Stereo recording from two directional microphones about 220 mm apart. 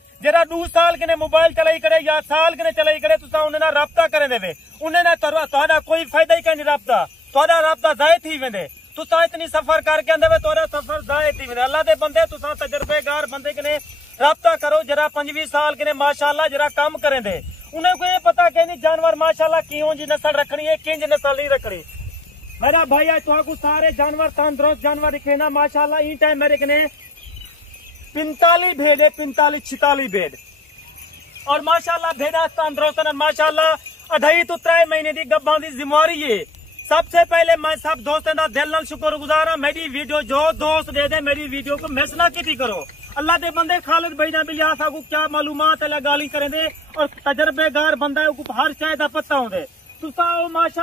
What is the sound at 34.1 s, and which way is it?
A man's voice, 5° left (ahead or behind).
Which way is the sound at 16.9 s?
5° left (ahead or behind).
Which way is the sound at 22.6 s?
35° left (ahead or behind).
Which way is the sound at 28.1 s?
20° left (ahead or behind).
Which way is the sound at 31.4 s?
Centre (ahead or behind).